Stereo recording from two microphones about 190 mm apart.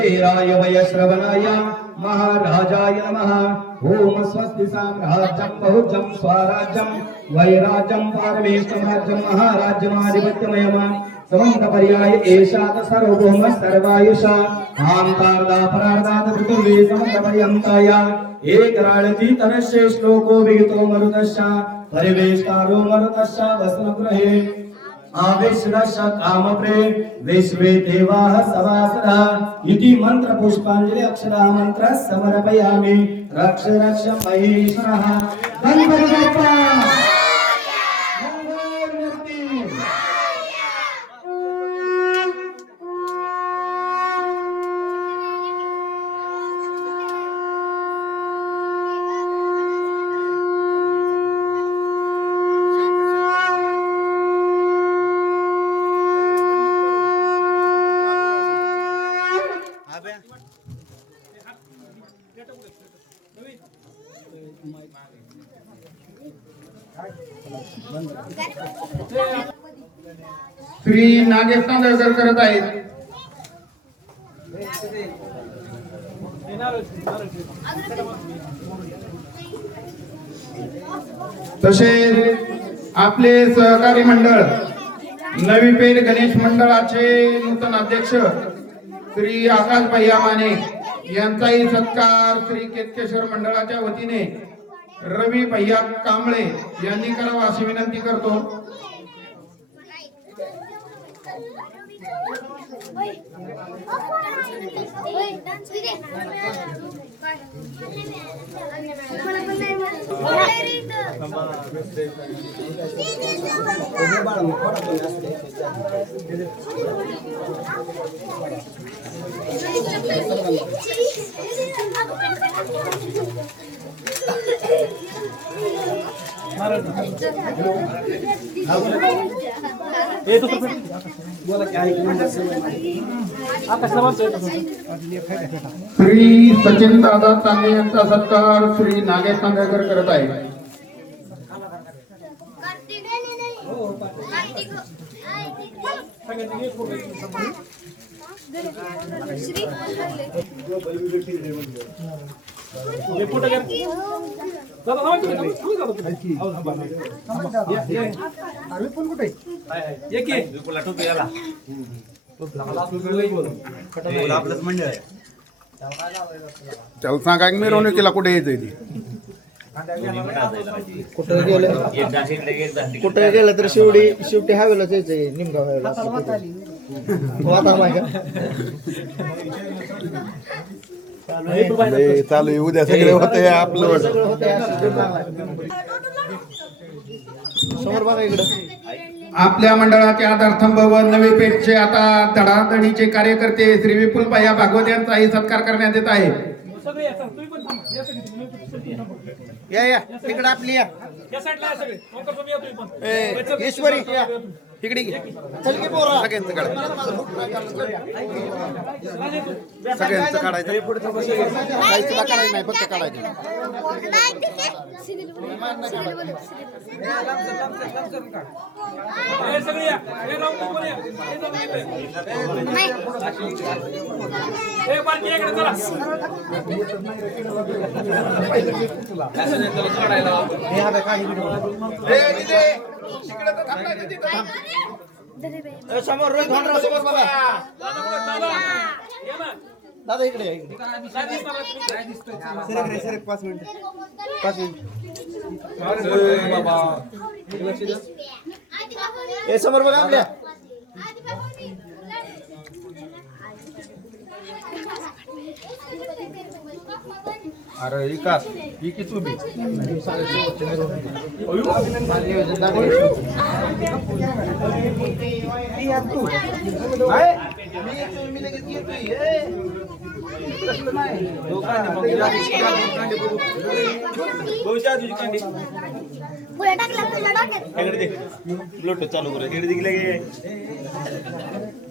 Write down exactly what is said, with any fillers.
वीराय वयश्रवणाय महाराजाय नमः। ओम स्वस्ति साम्राज्यं बहुजं स्वराज्यं वैराज्यं पारमेष्ठराज्यं महाराज्यमाधिपत्यमयम् समन्तपर्याय एषात सर्वभौम सर्वायुषा आन्तार्दा परार्दात पृथिवी समन्तपर्यन्ताय एकराळति तनश्चे श्लोको विगतो मरुतश्च परिवेष्टारो मरुतश्च वसनगृहे आवेशरश कामप्रे विश्वे देवाः सवासदा इति मंत्र पुष्पांजलि अक्षरा मंत्र समर्पयामि। रक्ष रक्ष महेश्वरः गणपति बप्पा मंगलमूर्ति। श्री नागेश तांदळकर करत आहेत। तसेच आपले सहकारी मंडळ नवी पेठ गणेश मंडळाचे नूतन अध्यक्ष श्री आकाश भैया माने यांचाही सत्कार श्री केतकेश्वर मंडळाच्या वतीने रवी भैया कांबळे यांनी करावा अशी विनंती करतो। श्री सचिन दादा तांबे यांचा सत्कार श्री नागेश तांदळकर करत आहे। चल सांगा मिरवणुकीला कुठे यायचंय ती कुठे गेलं कुठे गेलं तर शेवटी शेवटी हवेलाच यायचंय निमगाव हवेला चालू उद्या सगळे होते आपलं समोर बघा इकडं आपल्या मंडळाचे आधारस्तंभ व नवी पेठचे आता धडाधडीचे कार्यकर्ते श्री विपुल भैया भागवत यांचाही सत्कार करण्यात येत आहे। या या इकडे आपली या ईश्वरी इकडे चल की पोरा सगळ्यांचं काढायचं सगळ्यांचं काढायचं काही तुला काढायचं नाही फक्त काढायचं समोर समोर बघा दादा इकडे पाच मिनिट पाच मिनिट हे समोर बघा आपल्या अरे विकास ही की तू भी ब्लूटूथ चालू कर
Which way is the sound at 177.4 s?
50° right (ahead or behind).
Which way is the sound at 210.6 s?
25° left (ahead or behind).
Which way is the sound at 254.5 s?
10° right (ahead or behind).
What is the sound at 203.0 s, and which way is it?
A man's voice, 5° left (ahead or behind).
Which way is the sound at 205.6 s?
40° right (ahead or behind).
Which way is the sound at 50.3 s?
20° left (ahead or behind).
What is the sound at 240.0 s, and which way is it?
A man's voice, 30° right (ahead or behind).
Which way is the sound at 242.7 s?
40° left (ahead or behind).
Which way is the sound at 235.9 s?
50° right (ahead or behind).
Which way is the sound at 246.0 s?
60° left (ahead or behind).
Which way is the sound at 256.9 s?
30° right (ahead or behind).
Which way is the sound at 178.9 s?
40° left (ahead or behind).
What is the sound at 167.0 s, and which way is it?
A man's voice, 10° left (ahead or behind).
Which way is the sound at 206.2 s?
Centre (ahead or behind).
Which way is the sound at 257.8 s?
10° left (ahead or behind).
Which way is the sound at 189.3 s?
Centre (ahead or behind).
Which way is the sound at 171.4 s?
35° right (ahead or behind).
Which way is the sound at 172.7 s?
50° right (ahead or behind).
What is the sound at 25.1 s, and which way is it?
A man's voice, 15° right (ahead or behind).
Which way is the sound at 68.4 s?
35° right (ahead or behind).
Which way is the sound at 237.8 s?
70° left (ahead or behind).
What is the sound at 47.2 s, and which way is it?
Shofar, 20° right (ahead or behind).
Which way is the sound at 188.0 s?
55° right (ahead or behind).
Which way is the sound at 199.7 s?
60° right (ahead or behind).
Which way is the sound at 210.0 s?
5° right (ahead or behind).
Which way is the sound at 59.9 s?
60° left (ahead or behind).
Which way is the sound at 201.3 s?
35° right (ahead or behind).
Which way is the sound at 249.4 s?
60° right (ahead or behind).